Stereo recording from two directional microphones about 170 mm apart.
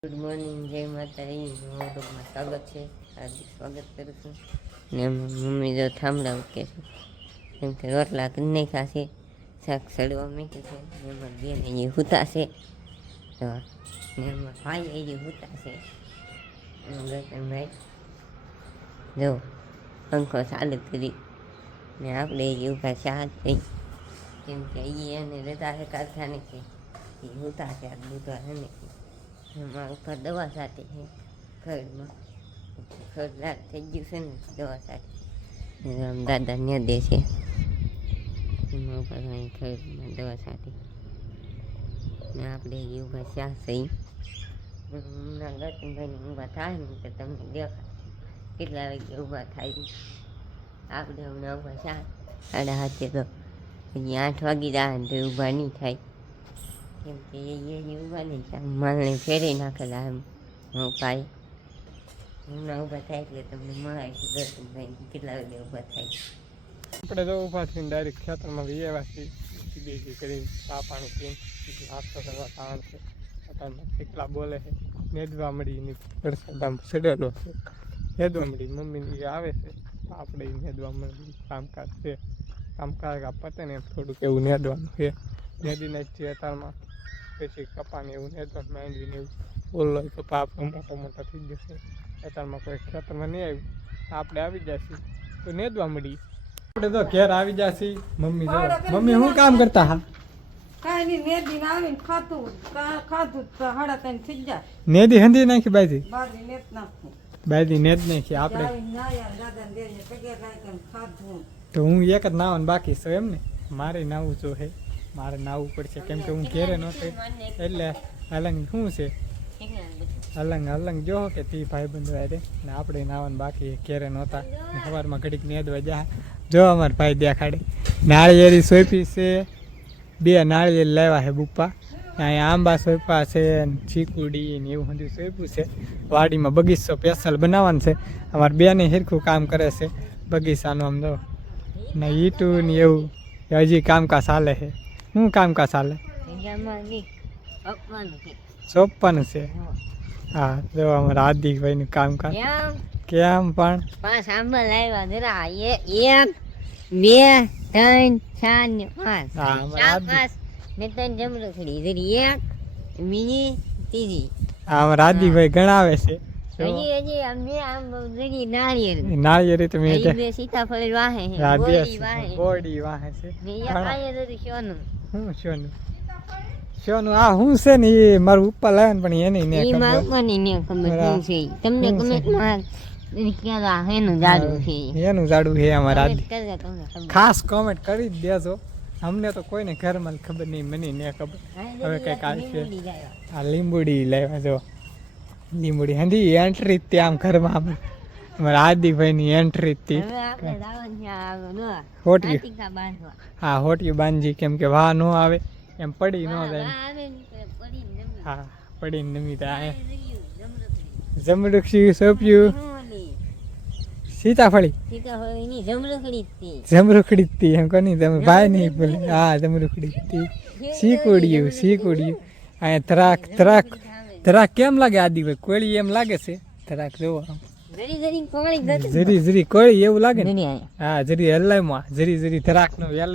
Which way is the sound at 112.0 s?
45° right (ahead or behind).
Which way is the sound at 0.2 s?
10° right (ahead or behind).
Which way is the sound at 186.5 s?
10° right (ahead or behind).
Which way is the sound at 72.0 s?
60° right (ahead or behind).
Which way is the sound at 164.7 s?
Centre (ahead or behind).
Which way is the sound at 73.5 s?
20° right (ahead or behind).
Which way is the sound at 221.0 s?
Centre (ahead or behind).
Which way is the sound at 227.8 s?
30° left (ahead or behind).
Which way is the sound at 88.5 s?
15° right (ahead or behind).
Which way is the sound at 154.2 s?
80° right.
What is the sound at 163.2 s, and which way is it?
A child's voice, 90° right.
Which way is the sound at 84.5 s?
15° left (ahead or behind).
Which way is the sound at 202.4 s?
55° right (ahead or behind).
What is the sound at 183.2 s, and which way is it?
Speech, 5° right (ahead or behind).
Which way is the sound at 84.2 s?
30° left (ahead or behind).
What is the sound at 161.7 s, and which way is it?
Speech, 55° left (ahead or behind).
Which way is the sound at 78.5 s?
35° right (ahead or behind).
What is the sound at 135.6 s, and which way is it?
A man's voice, 10° left (ahead or behind).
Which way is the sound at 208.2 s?
10° right (ahead or behind).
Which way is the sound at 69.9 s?
15° right (ahead or behind).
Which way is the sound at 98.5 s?
15° right (ahead or behind).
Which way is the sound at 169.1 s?
10° left (ahead or behind).